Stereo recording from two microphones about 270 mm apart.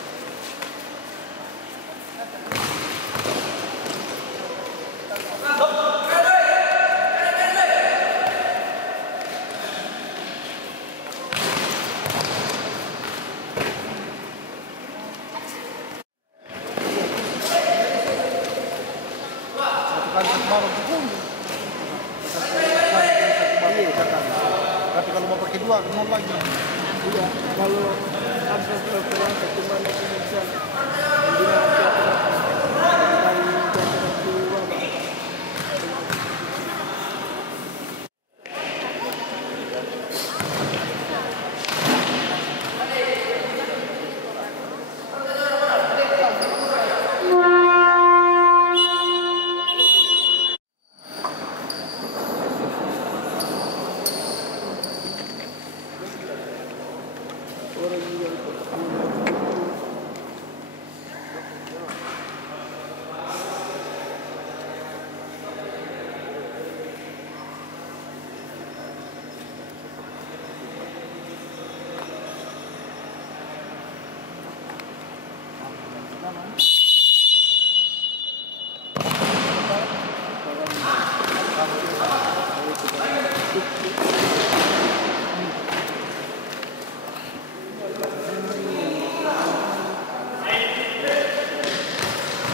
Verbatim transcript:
Tapi kalau mau pakai dua, nol lagi. Iya, kalau ada perangkat cuma Indonesia,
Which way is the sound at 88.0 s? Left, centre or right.
Centre.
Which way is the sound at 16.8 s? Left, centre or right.
Centre.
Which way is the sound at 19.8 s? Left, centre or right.
Centre.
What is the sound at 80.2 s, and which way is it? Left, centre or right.
Basketball bounce, centre.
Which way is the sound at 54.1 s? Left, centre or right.
Right.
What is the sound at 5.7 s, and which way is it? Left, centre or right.
Choir, right.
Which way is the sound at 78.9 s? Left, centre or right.
Centre.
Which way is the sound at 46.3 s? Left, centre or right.
Centre.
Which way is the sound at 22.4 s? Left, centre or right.
Centre.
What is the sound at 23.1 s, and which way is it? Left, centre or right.
Basketball bounce, centre.